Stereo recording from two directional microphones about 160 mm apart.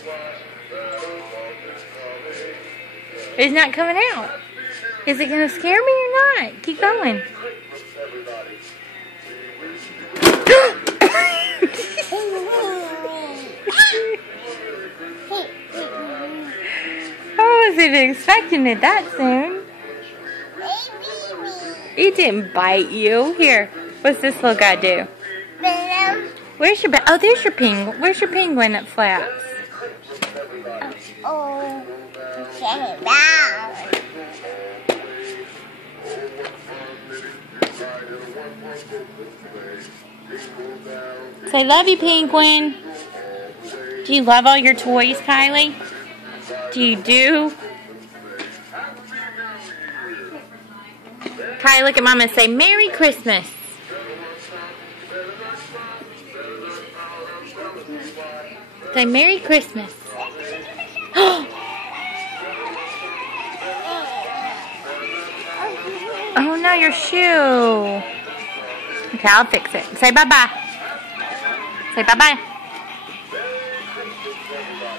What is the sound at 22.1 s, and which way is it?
Speech, 15° right (ahead or behind).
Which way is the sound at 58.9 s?
30° right (ahead or behind).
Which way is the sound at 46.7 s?
30° right (ahead or behind).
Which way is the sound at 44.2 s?
25° right (ahead or behind).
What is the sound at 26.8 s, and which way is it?
A woman's voice, 15° right (ahead or behind).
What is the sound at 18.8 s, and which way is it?
A woman's voice, 10° right (ahead or behind).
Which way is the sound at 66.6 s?
15° right (ahead or behind).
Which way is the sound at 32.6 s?
5° right (ahead or behind).